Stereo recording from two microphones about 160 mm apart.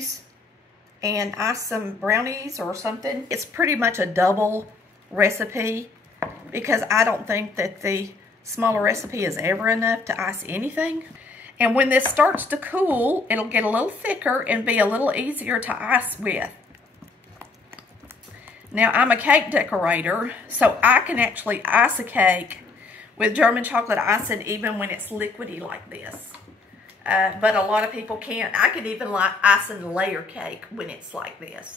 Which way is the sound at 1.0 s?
20° right (ahead or behind).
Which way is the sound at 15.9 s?
10° right (ahead or behind).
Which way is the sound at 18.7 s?
10° right (ahead or behind).